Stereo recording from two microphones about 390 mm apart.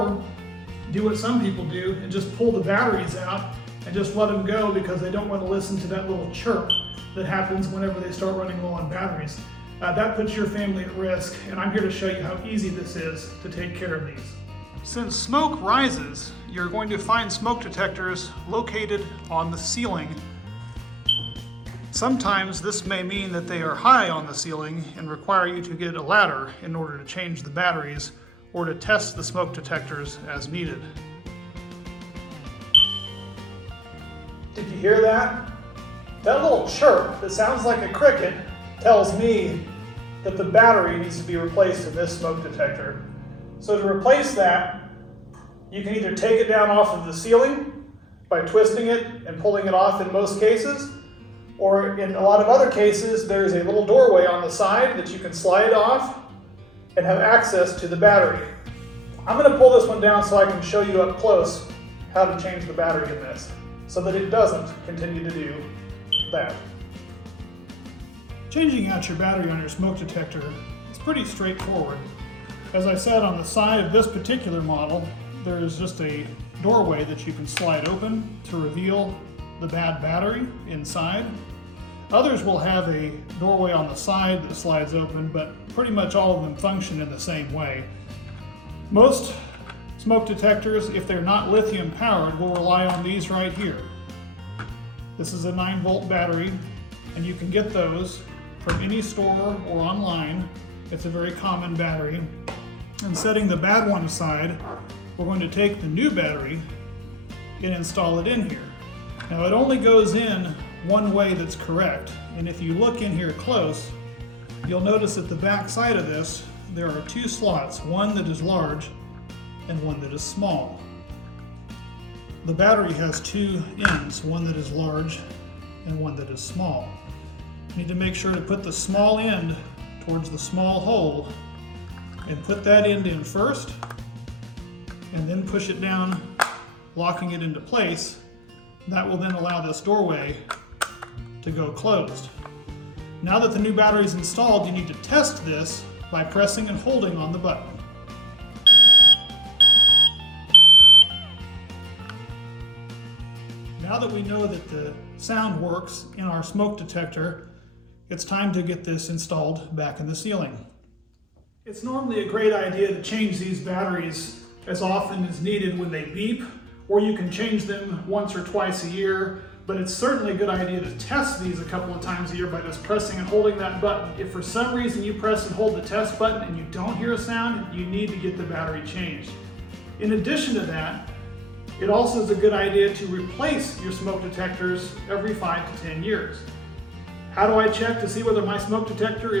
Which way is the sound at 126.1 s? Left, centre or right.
Centre.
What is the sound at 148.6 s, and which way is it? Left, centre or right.
Music, centre.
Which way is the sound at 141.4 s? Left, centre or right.
Centre.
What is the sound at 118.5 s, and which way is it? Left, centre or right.
A man's voice, centre.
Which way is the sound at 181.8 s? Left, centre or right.
Centre.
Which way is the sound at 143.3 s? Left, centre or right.
Centre.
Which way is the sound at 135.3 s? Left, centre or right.
Centre.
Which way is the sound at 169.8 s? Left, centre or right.
Centre.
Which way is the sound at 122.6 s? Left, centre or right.
Centre.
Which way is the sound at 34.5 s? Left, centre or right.
Centre.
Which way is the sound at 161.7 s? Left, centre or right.
Centre.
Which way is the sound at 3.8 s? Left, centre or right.
Centre.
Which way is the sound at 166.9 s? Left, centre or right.
Centre.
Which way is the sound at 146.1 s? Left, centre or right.
Centre.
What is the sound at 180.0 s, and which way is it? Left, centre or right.
Speech, centre.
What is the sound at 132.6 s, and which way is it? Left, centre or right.
A man's voice, centre.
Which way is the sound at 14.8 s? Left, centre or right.
Centre.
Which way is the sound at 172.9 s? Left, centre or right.
Centre.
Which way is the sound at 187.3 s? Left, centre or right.
Centre.